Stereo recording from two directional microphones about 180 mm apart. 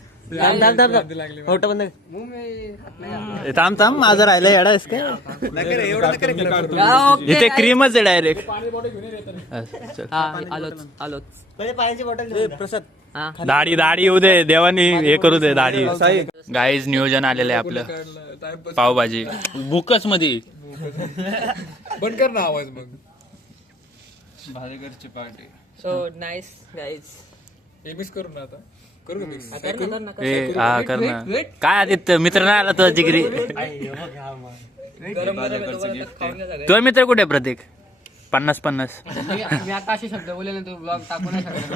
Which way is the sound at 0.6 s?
55° left (ahead or behind).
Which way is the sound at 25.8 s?
45° right (ahead or behind).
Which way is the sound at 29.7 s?
35° right (ahead or behind).